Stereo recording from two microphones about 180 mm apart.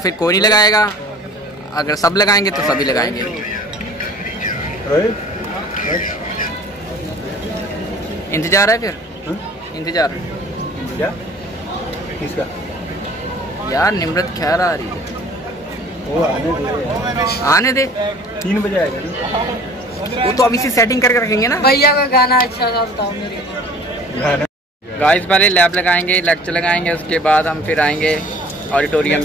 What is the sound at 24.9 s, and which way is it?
Speech, 10° left (ahead or behind).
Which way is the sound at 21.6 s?
60° left (ahead or behind).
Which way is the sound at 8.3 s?
15° left (ahead or behind).